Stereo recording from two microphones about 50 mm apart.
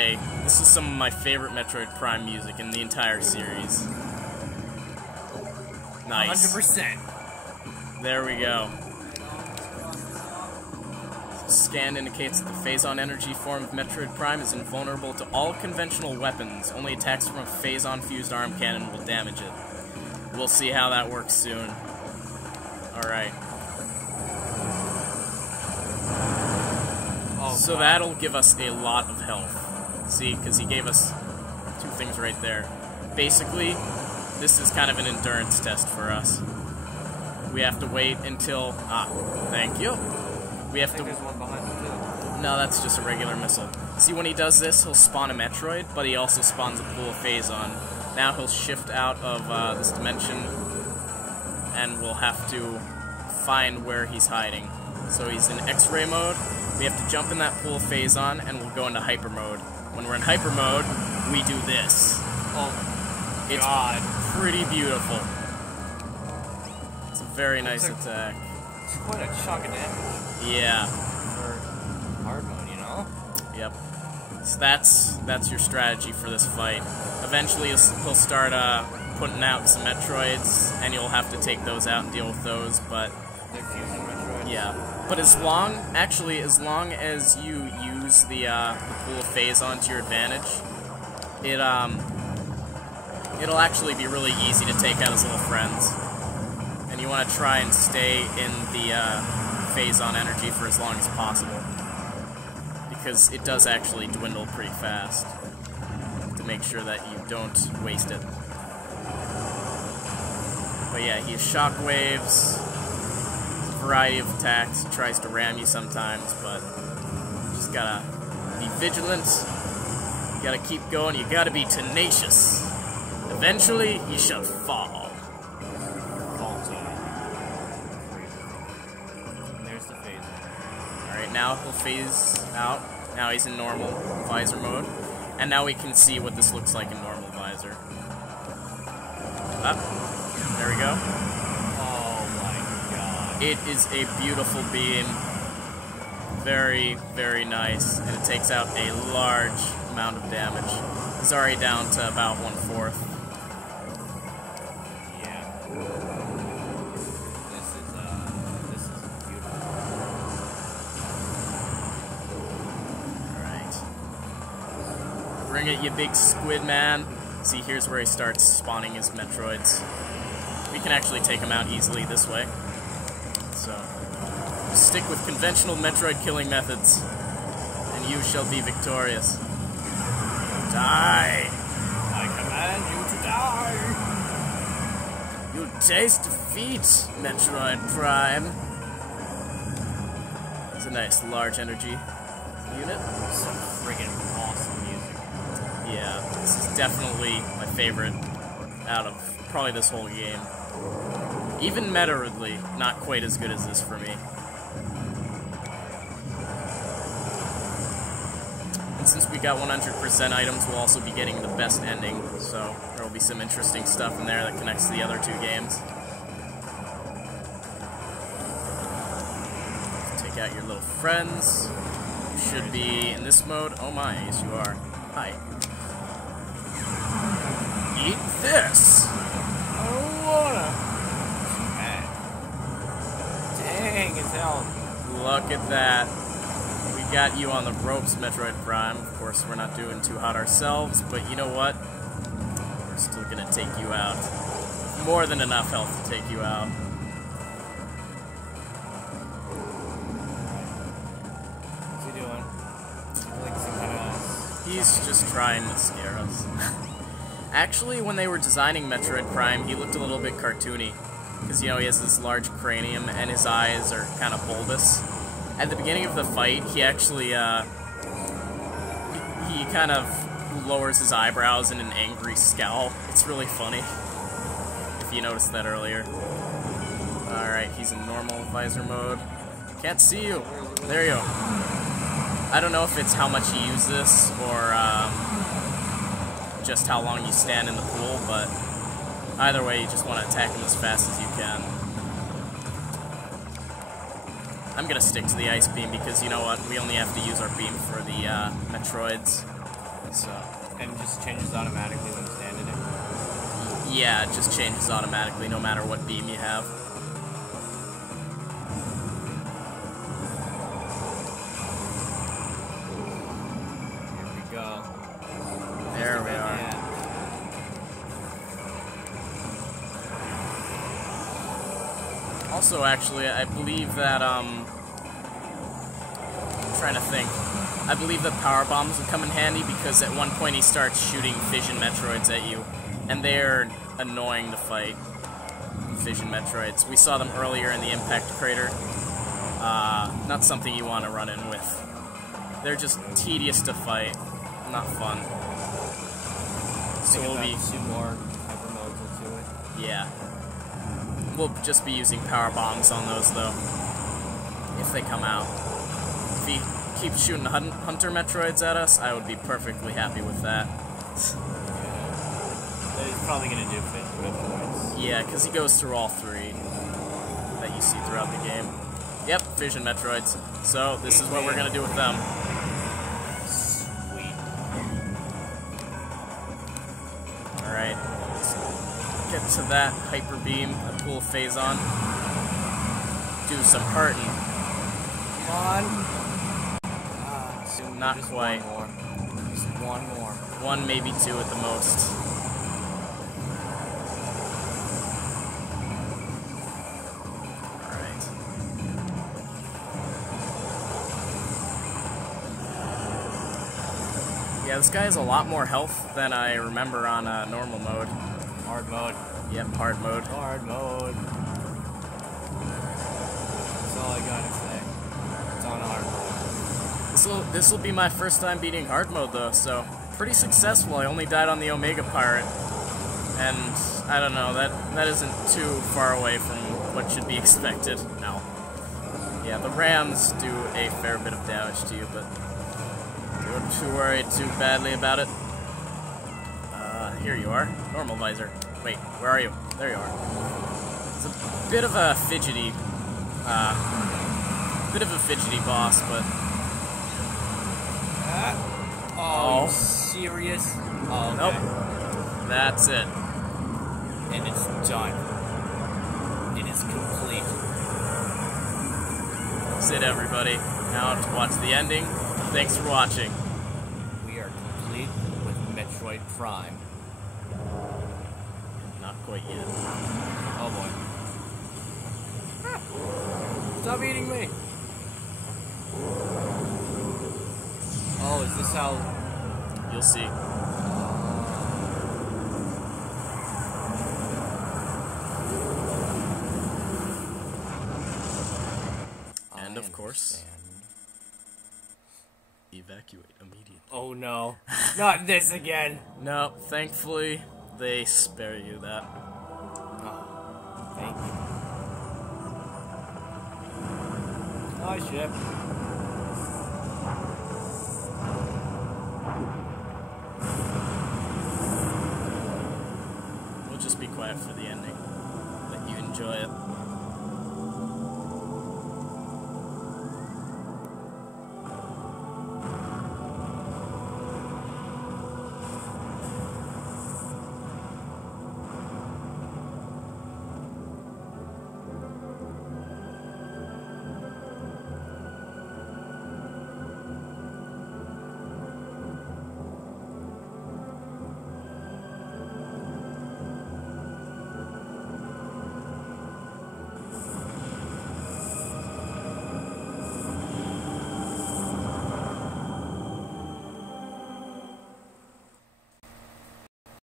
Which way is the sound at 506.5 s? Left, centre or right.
Left.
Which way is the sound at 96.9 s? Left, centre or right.
Left.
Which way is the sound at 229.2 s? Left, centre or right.
Right.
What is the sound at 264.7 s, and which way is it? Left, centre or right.
Speech, left.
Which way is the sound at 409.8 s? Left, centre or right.
Left.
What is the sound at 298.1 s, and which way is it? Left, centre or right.
Speech, left.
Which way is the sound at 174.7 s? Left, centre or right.
Left.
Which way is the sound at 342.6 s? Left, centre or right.
Left.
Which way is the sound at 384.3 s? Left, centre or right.
Right.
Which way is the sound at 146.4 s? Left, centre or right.
Left.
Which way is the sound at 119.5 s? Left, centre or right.
Centre.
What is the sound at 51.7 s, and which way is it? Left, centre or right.
Speech, left.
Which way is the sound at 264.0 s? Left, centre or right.
Left.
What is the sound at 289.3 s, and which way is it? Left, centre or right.
Speech, left.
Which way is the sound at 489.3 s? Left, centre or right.
Left.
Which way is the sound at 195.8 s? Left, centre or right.
Left.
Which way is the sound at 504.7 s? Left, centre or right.
Centre.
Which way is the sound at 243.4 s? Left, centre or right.
Left.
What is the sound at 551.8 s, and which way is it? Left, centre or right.
Vehicle, left.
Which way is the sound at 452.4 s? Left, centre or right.
Left.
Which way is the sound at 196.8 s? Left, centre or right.
Left.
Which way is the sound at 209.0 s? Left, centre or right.
Left.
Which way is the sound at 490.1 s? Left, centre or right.
Centre.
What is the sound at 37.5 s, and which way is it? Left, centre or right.
Speech, left.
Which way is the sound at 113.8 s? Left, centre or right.
Left.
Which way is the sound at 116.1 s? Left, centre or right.
Left.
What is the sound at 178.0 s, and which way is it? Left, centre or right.
Speech, left.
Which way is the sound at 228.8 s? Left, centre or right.
Left.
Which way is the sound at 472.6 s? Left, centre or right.
Right.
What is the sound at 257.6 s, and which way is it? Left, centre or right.
Speech, left.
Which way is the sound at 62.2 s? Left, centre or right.
Centre.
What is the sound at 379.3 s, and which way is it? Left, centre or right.
Speech, left.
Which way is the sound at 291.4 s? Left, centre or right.
Left.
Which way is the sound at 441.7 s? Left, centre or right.
Left.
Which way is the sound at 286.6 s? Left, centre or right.
Left.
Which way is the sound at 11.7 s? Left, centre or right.
Left.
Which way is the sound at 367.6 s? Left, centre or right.
Left.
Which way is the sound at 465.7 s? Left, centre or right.
Centre.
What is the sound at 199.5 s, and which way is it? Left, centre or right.
Speech, left.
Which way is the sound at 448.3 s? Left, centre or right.
Right.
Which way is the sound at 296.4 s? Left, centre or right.
Left.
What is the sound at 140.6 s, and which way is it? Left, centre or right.
Speech, left.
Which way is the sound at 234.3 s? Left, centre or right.
Centre.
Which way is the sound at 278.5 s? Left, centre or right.
Left.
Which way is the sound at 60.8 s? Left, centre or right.
Centre.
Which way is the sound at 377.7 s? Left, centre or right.
Left.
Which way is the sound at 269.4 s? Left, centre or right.
Left.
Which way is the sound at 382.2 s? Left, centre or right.
Right.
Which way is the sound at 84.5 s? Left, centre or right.
Left.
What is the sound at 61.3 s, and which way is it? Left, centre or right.
Speech, left.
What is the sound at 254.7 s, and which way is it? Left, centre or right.
Speech, left.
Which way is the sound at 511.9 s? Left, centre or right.
Right.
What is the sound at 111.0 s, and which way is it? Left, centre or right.
Speech, left.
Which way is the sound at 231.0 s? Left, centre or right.
Right.